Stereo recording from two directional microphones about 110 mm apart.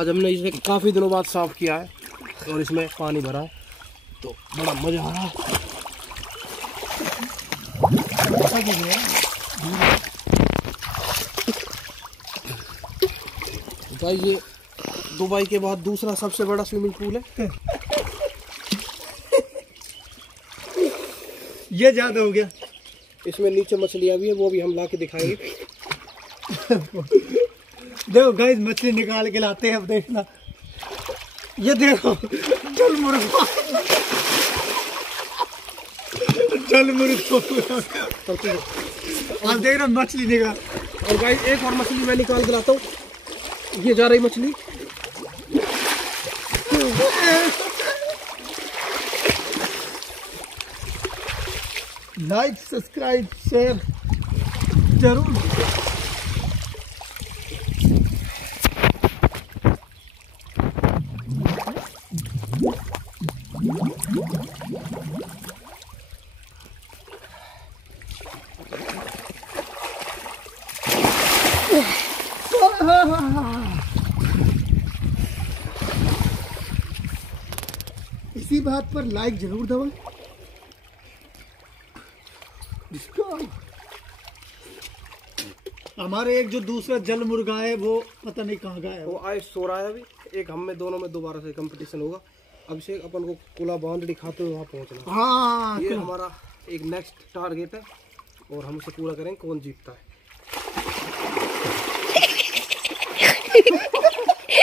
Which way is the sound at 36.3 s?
5° left (ahead or behind).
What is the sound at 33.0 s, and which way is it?
Splash, 10° right (ahead or behind).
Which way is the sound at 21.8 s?
10° right (ahead or behind).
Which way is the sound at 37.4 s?
Centre (ahead or behind).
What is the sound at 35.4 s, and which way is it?
Trickle, 10° right (ahead or behind).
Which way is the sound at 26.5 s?
25° right (ahead or behind).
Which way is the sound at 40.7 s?
15° left (ahead or behind).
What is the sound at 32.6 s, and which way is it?
Speech, 10° right (ahead or behind).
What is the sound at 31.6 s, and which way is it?
Speech, 10° right (ahead or behind).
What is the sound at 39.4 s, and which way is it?
Speech, centre (ahead or behind).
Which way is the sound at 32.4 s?
Centre (ahead or behind).